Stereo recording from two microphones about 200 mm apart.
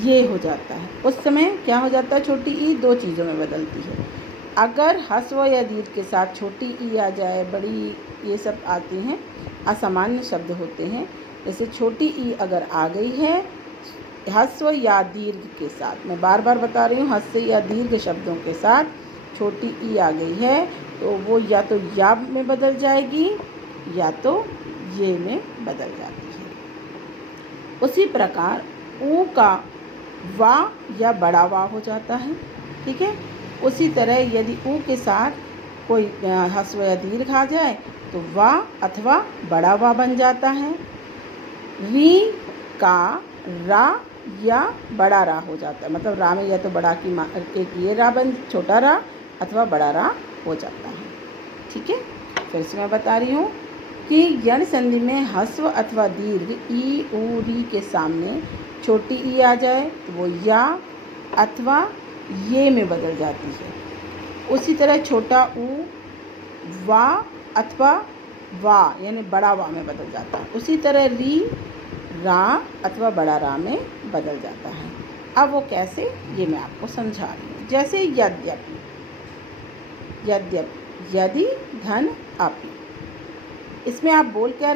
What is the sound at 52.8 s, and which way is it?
A woman's voice, 20° right (ahead or behind).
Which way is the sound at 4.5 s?
25° right (ahead or behind).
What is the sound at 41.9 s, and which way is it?
A woman's voice, 25° right (ahead or behind).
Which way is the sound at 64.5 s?
25° right (ahead or behind).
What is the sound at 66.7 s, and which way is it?
Speech, 25° right (ahead or behind).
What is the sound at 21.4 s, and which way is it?
A woman's voice, 25° right (ahead or behind).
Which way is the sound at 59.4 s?
25° right (ahead or behind).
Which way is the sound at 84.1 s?
25° right (ahead or behind).